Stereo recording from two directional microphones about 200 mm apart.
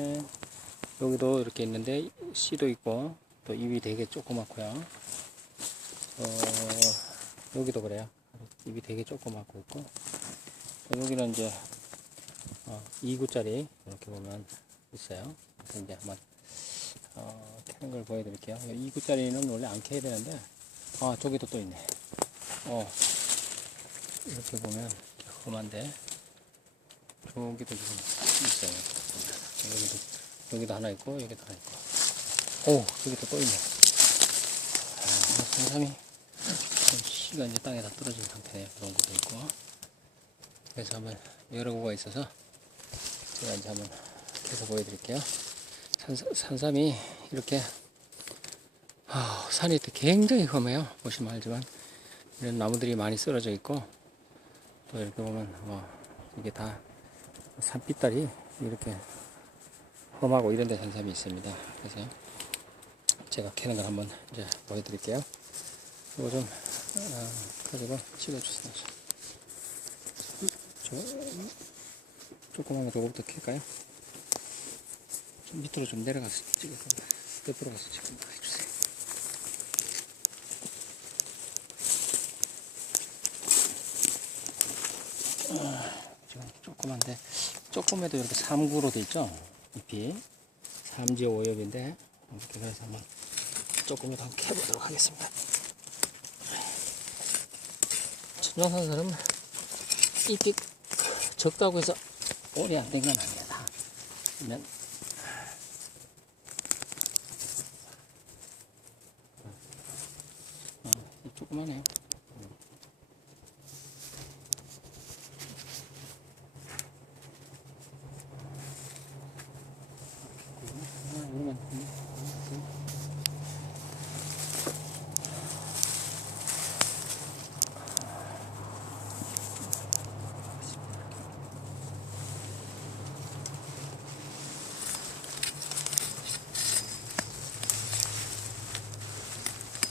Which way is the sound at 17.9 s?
5° left (ahead or behind).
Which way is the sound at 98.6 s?
25° left (ahead or behind).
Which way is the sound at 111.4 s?
30° left (ahead or behind).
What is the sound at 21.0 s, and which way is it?
Speech, 30° left (ahead or behind).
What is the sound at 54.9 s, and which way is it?
Speech, centre (ahead or behind).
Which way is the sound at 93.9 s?
30° left (ahead or behind).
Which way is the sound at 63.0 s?
20° right (ahead or behind).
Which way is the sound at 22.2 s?
5° left (ahead or behind).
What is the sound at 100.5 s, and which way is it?
Speech, 25° left (ahead or behind).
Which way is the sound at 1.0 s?
5° left (ahead or behind).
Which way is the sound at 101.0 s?
30° left (ahead or behind).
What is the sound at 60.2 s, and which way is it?
Speech, 15° right (ahead or behind).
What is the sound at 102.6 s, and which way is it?
Speech, 30° left (ahead or behind).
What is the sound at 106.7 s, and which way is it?
Crumpling, 10° left (ahead or behind).